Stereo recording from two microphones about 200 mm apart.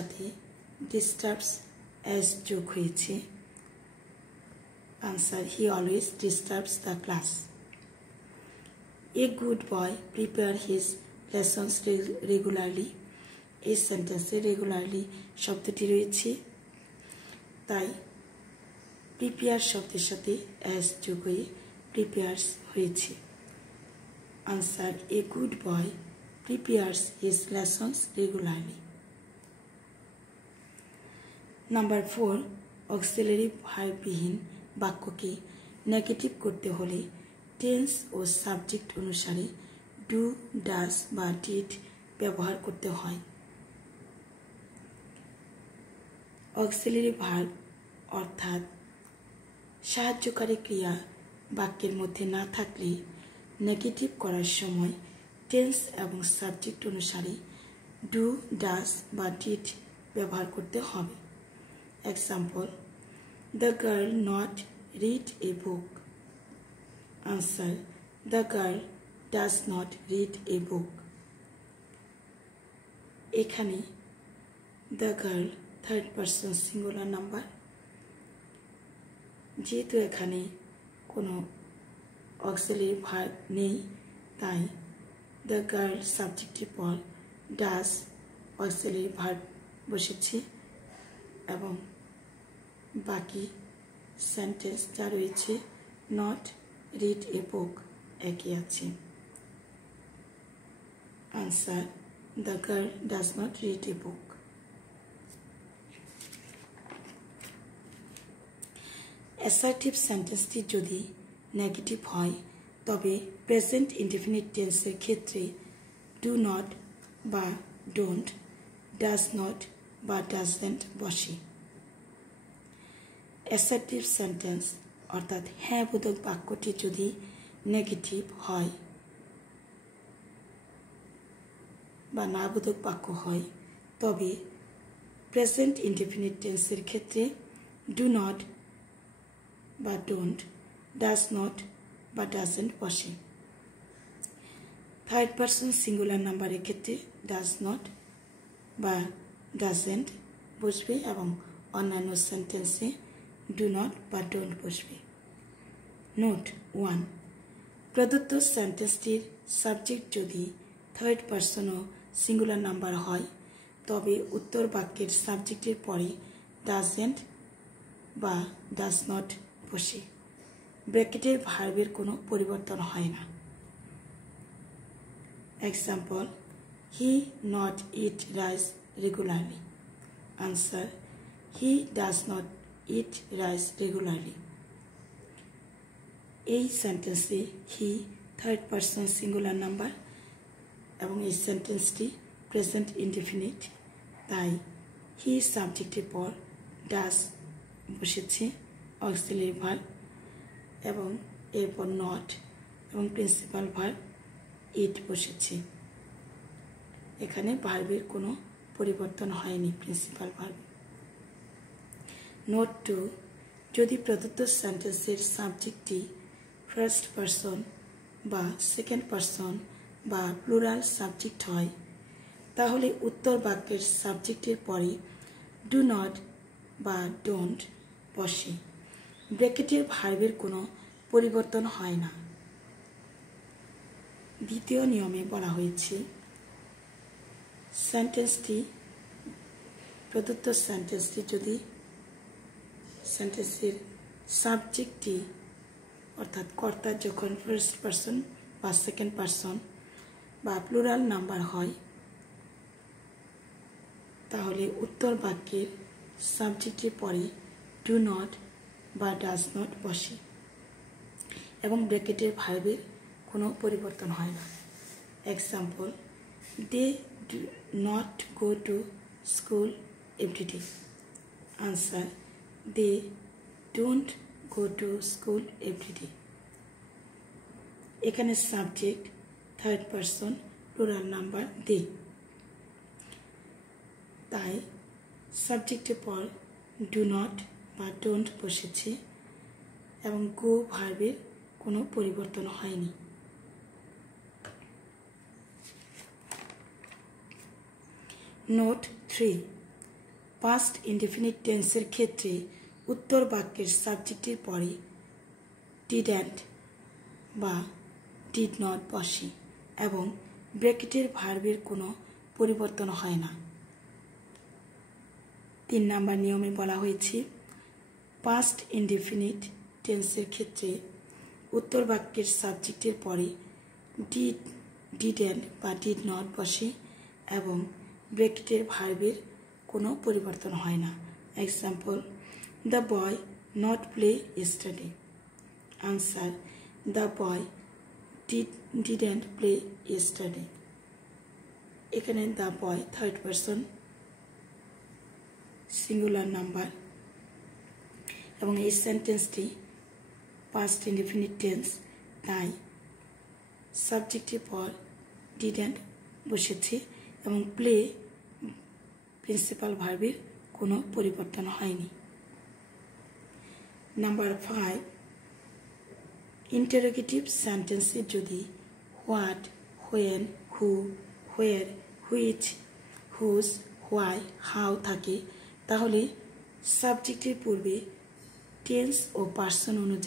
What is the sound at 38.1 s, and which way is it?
A woman's voice, 20° right (ahead or behind).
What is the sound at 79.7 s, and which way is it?
Speech, 25° right (ahead or behind).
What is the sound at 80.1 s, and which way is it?
Speech, 35° right (ahead or behind).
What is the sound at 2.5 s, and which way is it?
A woman's voice, 30° right (ahead or behind).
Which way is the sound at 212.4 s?
30° right (ahead or behind).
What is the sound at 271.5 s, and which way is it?
Speech, 30° right (ahead or behind).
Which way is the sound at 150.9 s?
20° right (ahead or behind).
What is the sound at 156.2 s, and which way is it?
Speech, 30° right (ahead or behind).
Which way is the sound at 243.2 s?
20° right (ahead or behind).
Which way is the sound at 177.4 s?
25° right (ahead or behind).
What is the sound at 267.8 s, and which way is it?
Speech, 25° right (ahead or behind).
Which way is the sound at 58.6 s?
25° right (ahead or behind).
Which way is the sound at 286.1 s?
30° right (ahead or behind).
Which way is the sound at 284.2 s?
25° right (ahead or behind).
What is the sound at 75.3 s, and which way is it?
A woman's voice, 35° right (ahead or behind).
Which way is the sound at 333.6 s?
30° right (ahead or behind).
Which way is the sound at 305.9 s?
25° right (ahead or behind).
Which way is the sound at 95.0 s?
25° right (ahead or behind).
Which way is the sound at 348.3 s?
30° right (ahead or behind).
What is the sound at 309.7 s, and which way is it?
A woman's voice, 25° right (ahead or behind).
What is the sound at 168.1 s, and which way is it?
A woman's voice, 20° right (ahead or behind).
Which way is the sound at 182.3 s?
25° right (ahead or behind).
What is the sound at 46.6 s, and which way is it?
Speech, 45° right (ahead or behind).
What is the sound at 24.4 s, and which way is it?
A woman's voice, 25° right (ahead or behind).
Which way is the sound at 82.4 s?
20° right (ahead or behind).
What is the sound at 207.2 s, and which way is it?
Speech, 25° right (ahead or behind).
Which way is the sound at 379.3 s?
25° right (ahead or behind).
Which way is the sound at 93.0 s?
20° right (ahead or behind).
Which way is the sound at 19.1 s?
25° right (ahead or behind).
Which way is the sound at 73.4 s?
25° right (ahead or behind).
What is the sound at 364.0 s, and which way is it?
A woman's voice, 30° right (ahead or behind).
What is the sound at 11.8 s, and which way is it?
A woman's voice, 20° right (ahead or behind).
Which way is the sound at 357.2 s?
25° right (ahead or behind).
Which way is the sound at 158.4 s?
25° right (ahead or behind).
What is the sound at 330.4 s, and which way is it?
Speech, 35° right (ahead or behind).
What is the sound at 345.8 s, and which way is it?
A woman's voice, 30° right (ahead or behind).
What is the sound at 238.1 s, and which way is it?
Speech, 40° right (ahead or behind).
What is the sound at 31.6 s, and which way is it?
A woman's voice, 25° right (ahead or behind).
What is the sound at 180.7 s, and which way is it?
A woman's voice, 25° right (ahead or behind).